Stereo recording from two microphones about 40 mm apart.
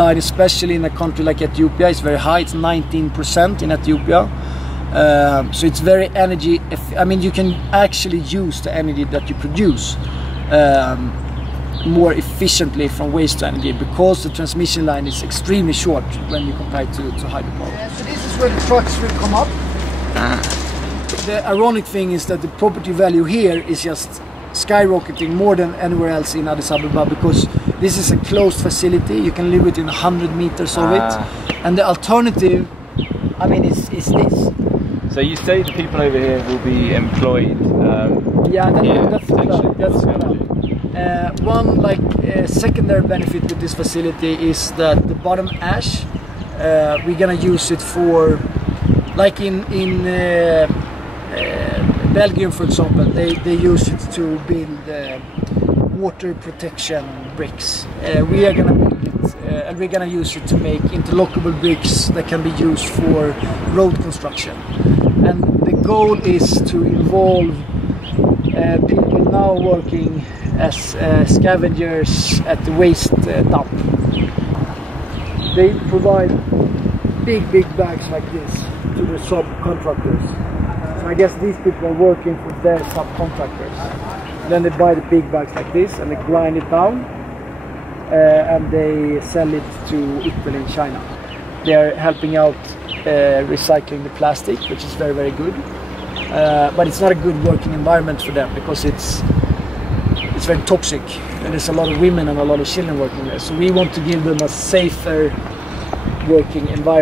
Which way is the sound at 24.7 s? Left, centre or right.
Centre.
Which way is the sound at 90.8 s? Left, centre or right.
Right.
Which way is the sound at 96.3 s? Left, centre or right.
Centre.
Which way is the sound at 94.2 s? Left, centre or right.
Centre.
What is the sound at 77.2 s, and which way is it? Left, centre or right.
Speech, right.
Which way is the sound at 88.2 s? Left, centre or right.
Right.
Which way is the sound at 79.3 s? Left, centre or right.
Right.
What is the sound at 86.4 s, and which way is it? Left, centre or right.
Speech, right.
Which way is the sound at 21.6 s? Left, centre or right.
Centre.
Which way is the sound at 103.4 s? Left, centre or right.
Centre.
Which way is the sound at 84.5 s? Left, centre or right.
Right.